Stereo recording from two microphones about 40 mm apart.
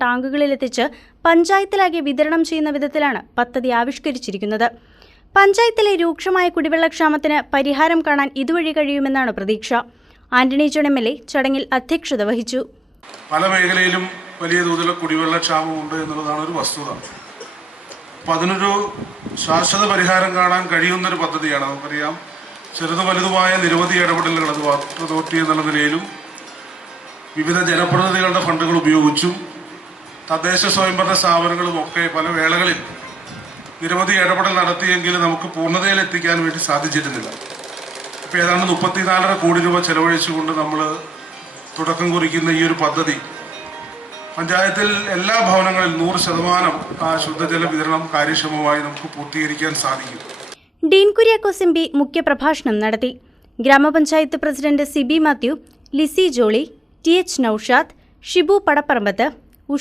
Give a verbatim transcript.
ടാങ്കുകളിലെത്തിച്ച് പഞ്ചായത്തിലാകെ വിതരണം ചെയ്യുന്ന വിധത്തിലാണ് പദ്ധതി ആവിഷ്കരിച്ചിരിക്കുന്നത്. പഞ്ചായത്തിലെ രൂക്ഷമായ കുടിവെള്ളക്ഷാമത്തിന് പരിഹാരം കാണാൻ ഇതുവഴി കഴിയുമെന്നാണ് പ്രതീക്ഷ. Antony John M L A ചടങ്ങിൽ അധ്യക്ഷത വഹിച്ചു. പല മേഖലയിലും വലിയ തോതിലുള്ള കുടിവെള്ളക്ഷാമമുണ്ട് എന്നുള്ളതാണ് ഒരു വസ്തുത. അപ്പം അതിനൊരു ശാശ്വത പരിഹാരം കാണാൻ കഴിയുന്നൊരു പദ്ധതിയാണ്. നമുക്കറിയാം, ചെറുതും വലുതുമായ നിരവധി ഇടപെടലുകൾ അത് വാട്ടർ അതോറിറ്റി എന്നുള്ള നിലയിലും വിവിധ ജനപ്രതിനിധികളുടെ ഫണ്ടുകൾ ഉപയോഗിച്ചും തദ്ദേശ സ്വയംഭരണ സ്ഥാപനങ്ങളും ഒക്കെ പല വേളകളിൽ നിരവധി ഇടപെടൽ നടത്തിയെങ്കിലും നമുക്ക് പൂർണ്ണതയിൽ എത്തിക്കാൻ വേണ്ടി സാധിച്ചിരുന്നില്ല. ഇപ്പോൾ ഏതാണ്ട് മുപ്പത്തിനാലര കോടി രൂപ ചെലവഴിച്ചുകൊണ്ട് നമ്മൾ തുടക്കം കുറിക്കുന്ന ഈ ഒരു പദ്ധതി പഞ്ചായത്തിൽ എല്ലാ ഭവനങ്ങളിൽ നൂറ് ശതമാനം ആ ശുദ്ധജല വിതരണം കാര്യക്ഷമമായി നമുക്ക് പൂർത്തീകരിക്കാൻ സാധിക്കും. ഡീൻ കുര്യാക്കോസ് എം പി മുഖ്യപ്രഭാഷണം നടത്തി. ഗ്രാമപഞ്ചായത്ത് president Sibi Mathew, Lissy Jolly, T H Naushad, Shibu Padapparambath,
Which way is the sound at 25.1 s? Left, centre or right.
Right.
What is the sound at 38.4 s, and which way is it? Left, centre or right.
A man's voice, right.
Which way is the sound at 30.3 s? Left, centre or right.
Right.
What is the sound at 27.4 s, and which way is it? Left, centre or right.
A man's voice, right.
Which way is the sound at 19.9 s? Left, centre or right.
Right.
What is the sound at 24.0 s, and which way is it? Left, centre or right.
Speech, right.